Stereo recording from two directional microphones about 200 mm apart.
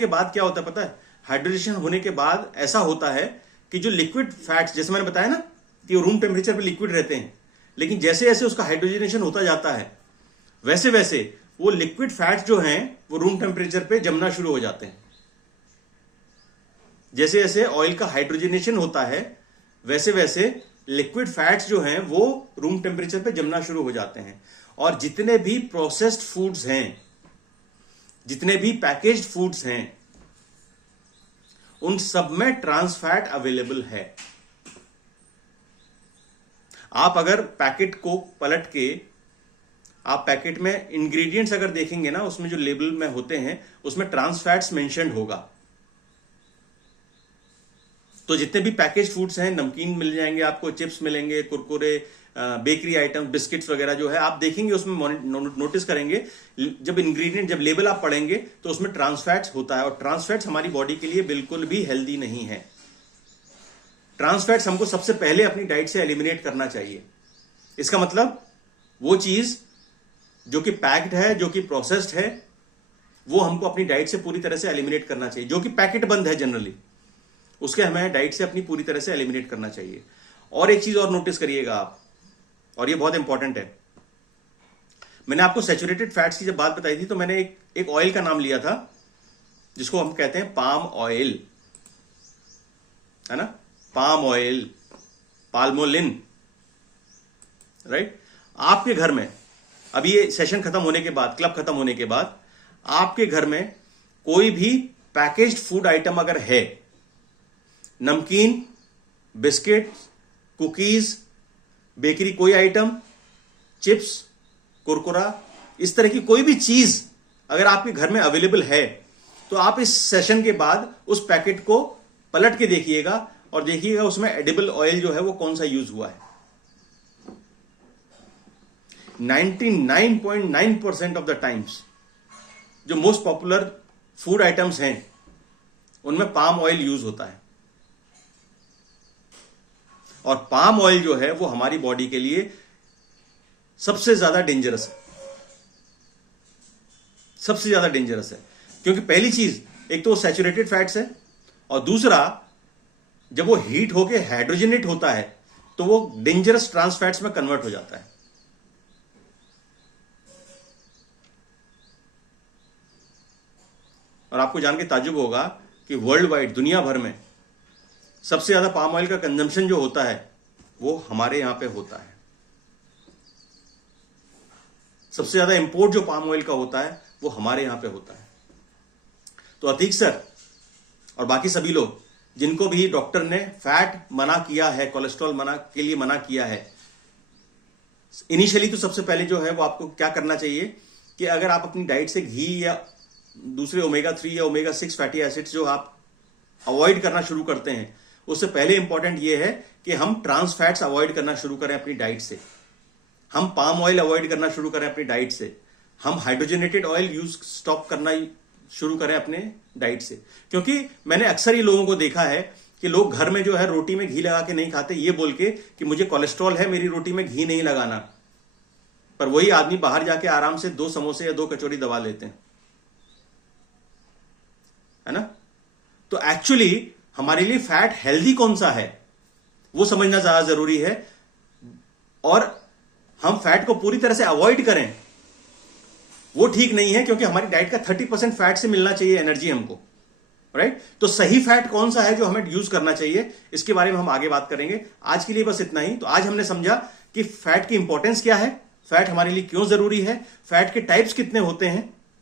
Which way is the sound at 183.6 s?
20° left (ahead or behind).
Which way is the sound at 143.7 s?
20° left (ahead or behind).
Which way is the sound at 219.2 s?
20° left (ahead or behind).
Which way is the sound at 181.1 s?
20° left (ahead or behind).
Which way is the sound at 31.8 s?
20° left (ahead or behind).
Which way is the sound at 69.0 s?
15° left (ahead or behind).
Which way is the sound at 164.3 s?
20° left (ahead or behind).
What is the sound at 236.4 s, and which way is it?
Speech, 20° left (ahead or behind).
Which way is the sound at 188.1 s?
20° left (ahead or behind).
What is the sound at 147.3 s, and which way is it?
Speech, 20° left (ahead or behind).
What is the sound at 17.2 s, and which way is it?
A man's voice, 15° left (ahead or behind).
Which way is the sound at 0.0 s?
15° left (ahead or behind).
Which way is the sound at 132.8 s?
20° left (ahead or behind).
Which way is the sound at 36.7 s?
15° left (ahead or behind).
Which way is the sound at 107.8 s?
15° left (ahead or behind).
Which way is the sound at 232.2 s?
20° left (ahead or behind).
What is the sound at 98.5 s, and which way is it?
A man's voice, 15° left (ahead or behind).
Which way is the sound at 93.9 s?
15° left (ahead or behind).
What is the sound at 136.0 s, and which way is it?
A man's voice, 20° left (ahead or behind).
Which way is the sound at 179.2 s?
20° left (ahead or behind).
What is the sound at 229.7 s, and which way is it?
Speech, 20° left (ahead or behind).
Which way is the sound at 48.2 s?
15° left (ahead or behind).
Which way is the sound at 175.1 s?
20° left (ahead or behind).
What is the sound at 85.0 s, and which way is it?
Speech, 15° left (ahead or behind).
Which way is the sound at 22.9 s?
20° left (ahead or behind).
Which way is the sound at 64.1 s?
15° left (ahead or behind).